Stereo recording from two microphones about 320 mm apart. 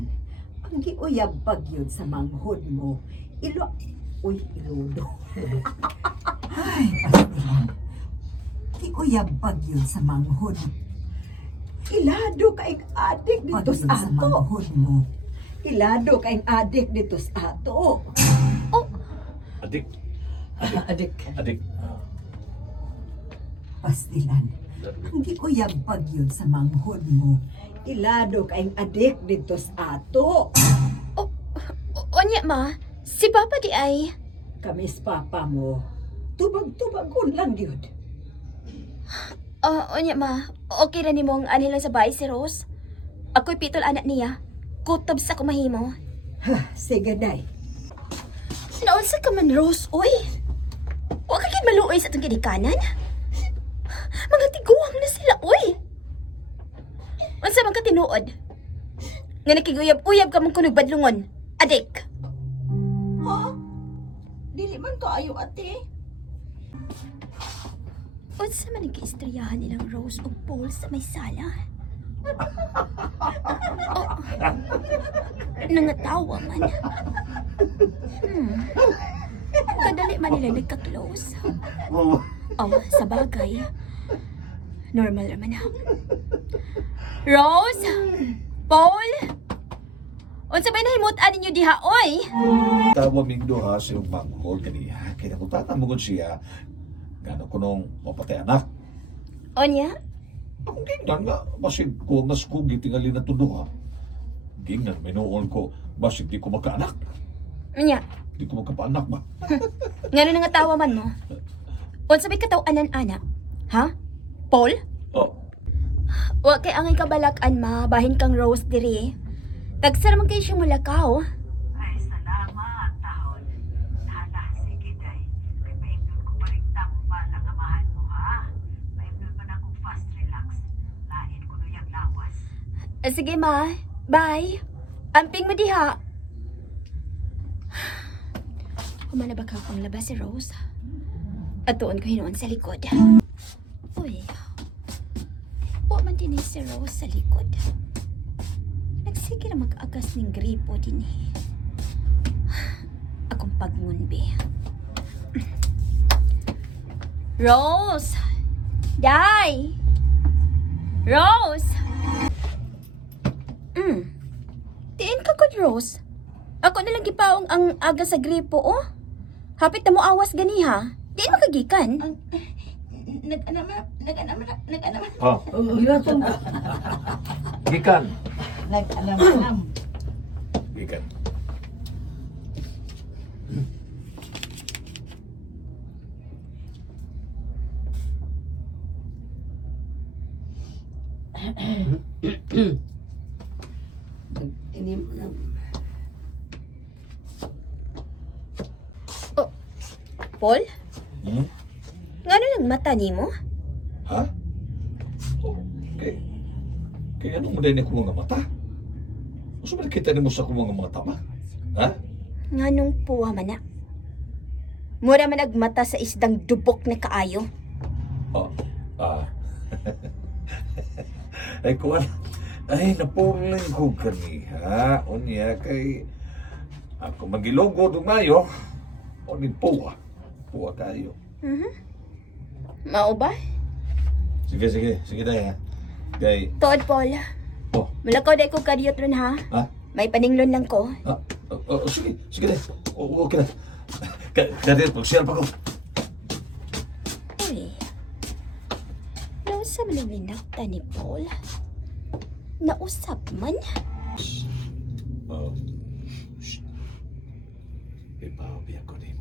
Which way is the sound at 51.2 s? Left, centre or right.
Centre.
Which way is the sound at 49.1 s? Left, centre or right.
Centre.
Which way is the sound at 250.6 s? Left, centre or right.
Centre.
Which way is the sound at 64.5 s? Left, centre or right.
Right.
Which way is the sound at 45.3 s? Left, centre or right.
Centre.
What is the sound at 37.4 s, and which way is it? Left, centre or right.
A woman's voice, centre.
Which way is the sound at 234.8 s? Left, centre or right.
Centre.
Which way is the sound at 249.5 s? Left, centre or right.
Centre.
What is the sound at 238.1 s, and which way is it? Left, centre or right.
A woman's voice, centre.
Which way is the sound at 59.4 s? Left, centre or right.
Centre.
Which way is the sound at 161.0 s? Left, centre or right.
Centre.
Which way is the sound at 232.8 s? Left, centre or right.
Centre.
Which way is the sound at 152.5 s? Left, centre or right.
Centre.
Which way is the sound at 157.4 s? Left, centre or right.
Centre.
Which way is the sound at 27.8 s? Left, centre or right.
Right.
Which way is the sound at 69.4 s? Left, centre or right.
Centre.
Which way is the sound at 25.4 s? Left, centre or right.
Right.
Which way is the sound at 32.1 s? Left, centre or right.
Centre.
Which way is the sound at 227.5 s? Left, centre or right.
Centre.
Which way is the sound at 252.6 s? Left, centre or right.
Centre.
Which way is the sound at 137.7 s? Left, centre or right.
Centre.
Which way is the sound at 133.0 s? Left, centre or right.
Centre.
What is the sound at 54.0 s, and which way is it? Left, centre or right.
Speech, centre.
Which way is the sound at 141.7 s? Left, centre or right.
Centre.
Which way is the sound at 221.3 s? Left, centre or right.
Centre.